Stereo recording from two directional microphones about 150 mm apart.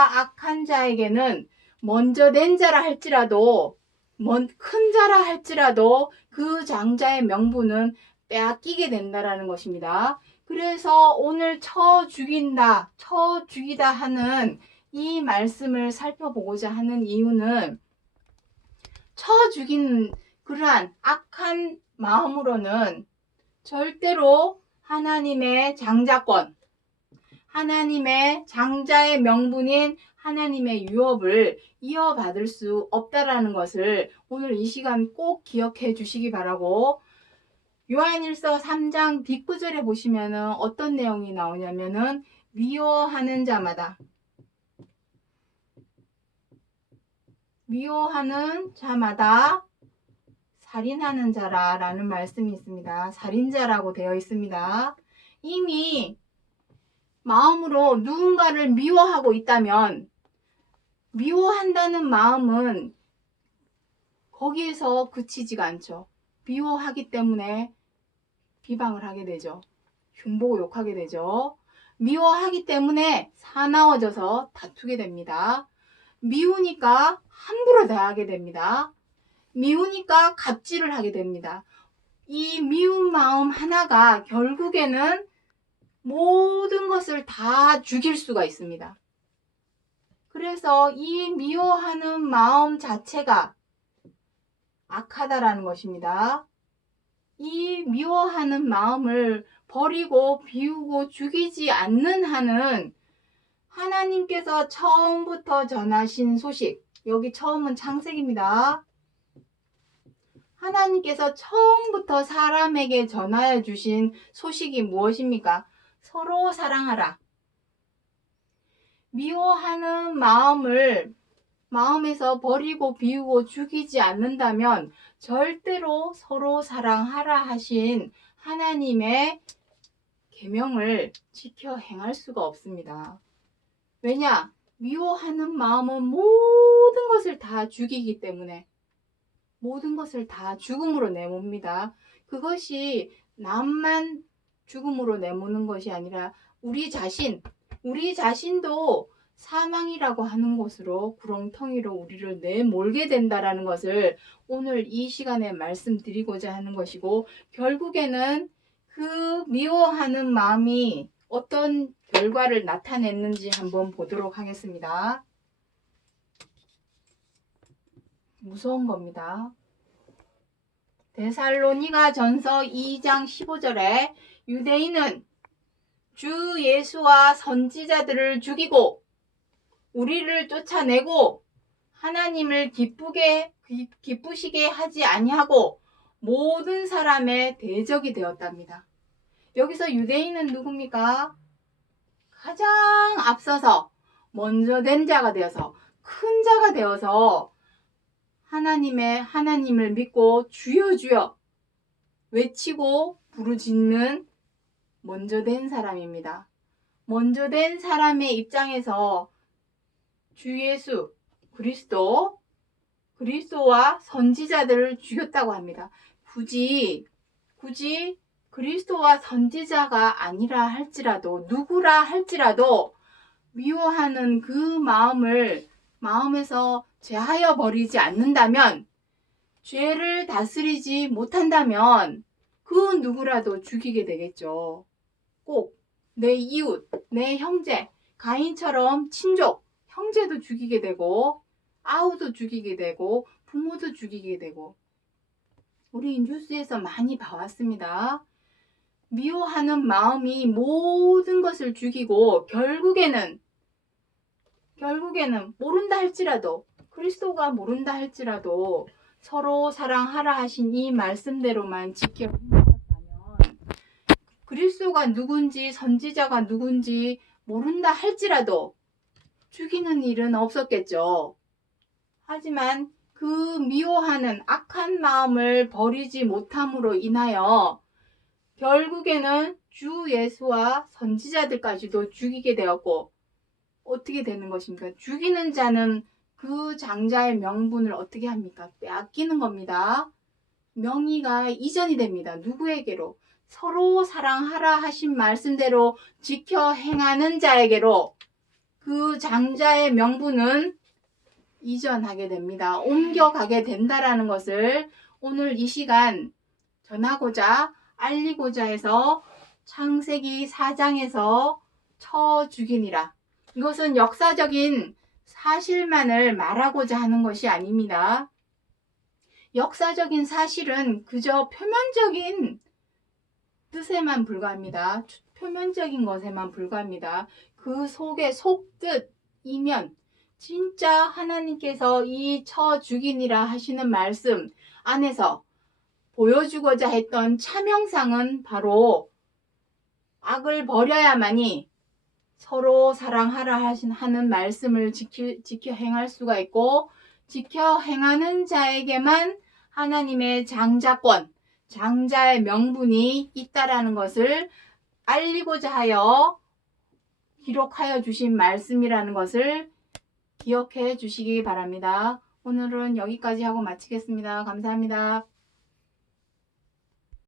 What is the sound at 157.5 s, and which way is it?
A woman's voice, 25° right (ahead or behind).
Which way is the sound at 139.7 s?
25° right (ahead or behind).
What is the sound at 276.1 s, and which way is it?
Speech, 20° right (ahead or behind).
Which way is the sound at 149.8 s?
30° right (ahead or behind).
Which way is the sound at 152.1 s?
30° right (ahead or behind).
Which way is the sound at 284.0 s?
20° right (ahead or behind).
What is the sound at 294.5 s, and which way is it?
Speech, 20° right (ahead or behind).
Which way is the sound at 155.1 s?
25° right (ahead or behind).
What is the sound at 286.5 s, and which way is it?
Speech, 25° right (ahead or behind).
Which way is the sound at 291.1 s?
25° right (ahead or behind).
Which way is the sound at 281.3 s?
20° right (ahead or behind).